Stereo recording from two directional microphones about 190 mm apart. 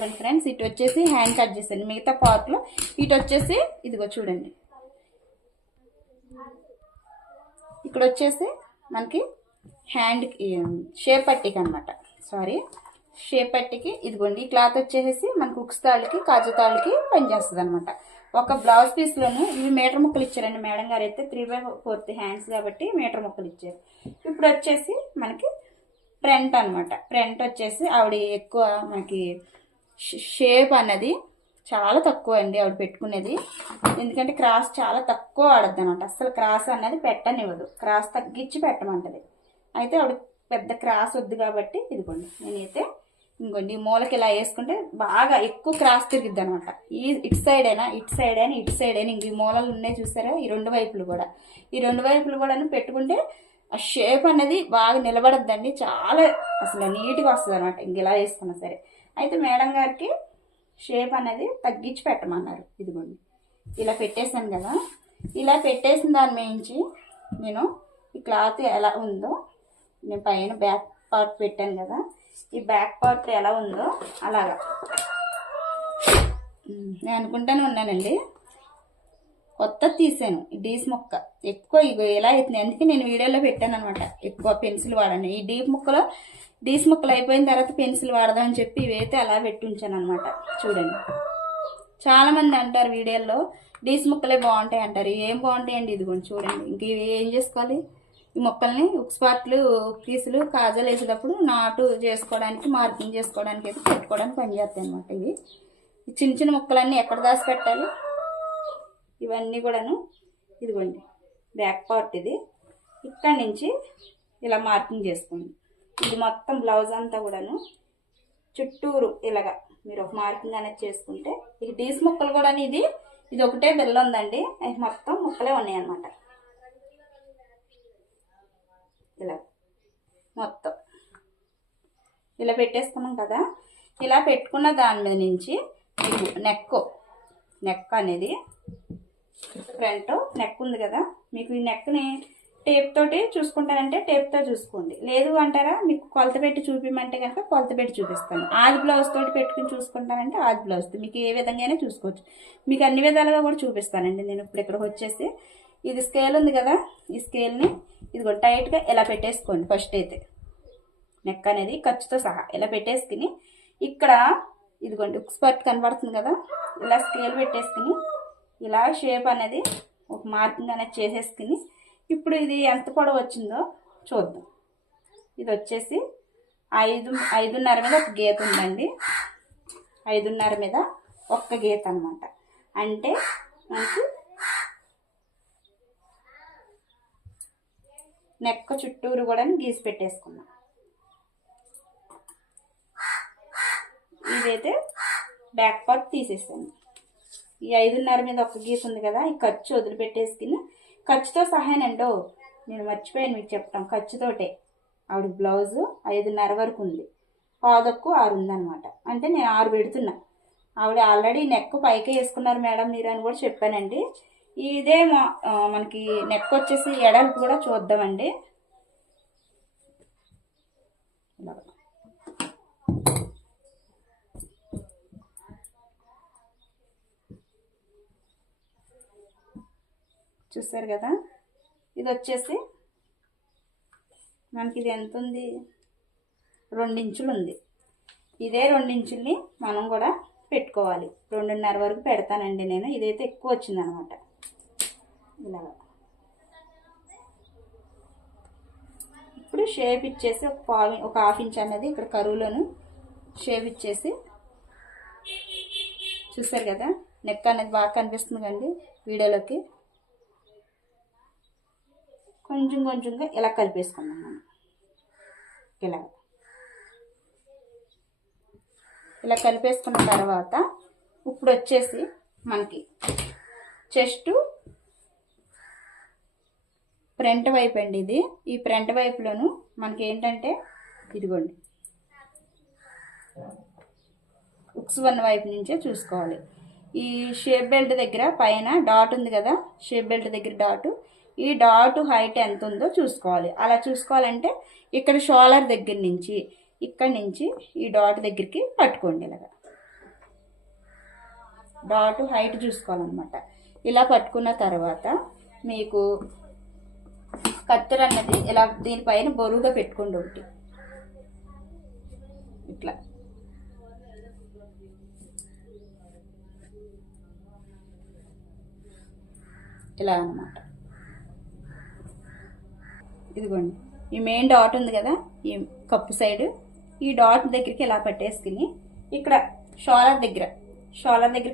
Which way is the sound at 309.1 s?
35° right (ahead or behind).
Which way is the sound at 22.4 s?
35° right (ahead or behind).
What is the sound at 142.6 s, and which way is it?
A woman's voice, 35° right (ahead or behind).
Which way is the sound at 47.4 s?
30° right (ahead or behind).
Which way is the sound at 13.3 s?
35° right (ahead or behind).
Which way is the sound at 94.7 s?
30° right (ahead or behind).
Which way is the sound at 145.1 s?
35° right (ahead or behind).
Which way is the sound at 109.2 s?
30° right (ahead or behind).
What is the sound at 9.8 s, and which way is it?
Speech, 35° right (ahead or behind).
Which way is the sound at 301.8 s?
35° right (ahead or behind).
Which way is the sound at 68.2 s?
15° right (ahead or behind).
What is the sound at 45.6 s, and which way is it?
A woman's voice, 30° right (ahead or behind).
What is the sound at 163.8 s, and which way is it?
Speech, 15° right (ahead or behind).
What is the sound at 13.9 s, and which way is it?
A woman's voice, 15° right (ahead or behind).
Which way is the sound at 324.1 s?
30° right (ahead or behind).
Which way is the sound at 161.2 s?
25° right (ahead or behind).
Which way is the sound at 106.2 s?
40° right (ahead or behind).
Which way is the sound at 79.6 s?
30° right (ahead or behind).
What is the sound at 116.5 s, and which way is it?
Speech, 30° right (ahead or behind).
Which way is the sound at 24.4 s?
30° right (ahead or behind).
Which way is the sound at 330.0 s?
35° right (ahead or behind).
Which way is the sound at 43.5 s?
30° right (ahead or behind).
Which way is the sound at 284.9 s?
25° right (ahead or behind).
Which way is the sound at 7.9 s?
30° right (ahead or behind).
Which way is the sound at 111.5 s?
30° right (ahead or behind).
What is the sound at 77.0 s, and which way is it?
A woman's voice, 35° right (ahead or behind).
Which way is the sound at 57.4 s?
35° right (ahead or behind).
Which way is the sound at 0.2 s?
35° right (ahead or behind).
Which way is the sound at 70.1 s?
15° right (ahead or behind).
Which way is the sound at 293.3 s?
30° right (ahead or behind).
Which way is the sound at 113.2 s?
25° right (ahead or behind).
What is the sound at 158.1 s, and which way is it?
A woman's voice, 20° right (ahead or behind).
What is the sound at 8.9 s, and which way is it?
A woman's voice, 20° right (ahead or behind).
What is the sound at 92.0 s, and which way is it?
A woman's voice, 35° right (ahead or behind).